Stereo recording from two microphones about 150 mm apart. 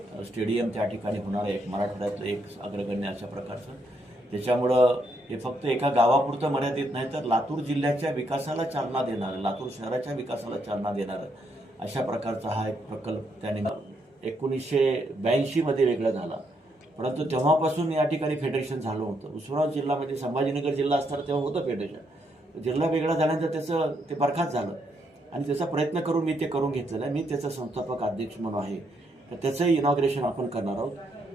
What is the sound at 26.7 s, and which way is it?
A man's voice, 45° right (ahead or behind).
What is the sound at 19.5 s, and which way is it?
A man's voice, 35° right (ahead or behind).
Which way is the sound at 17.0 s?
45° right (ahead or behind).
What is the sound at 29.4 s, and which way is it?
A man's voice, 45° right (ahead or behind).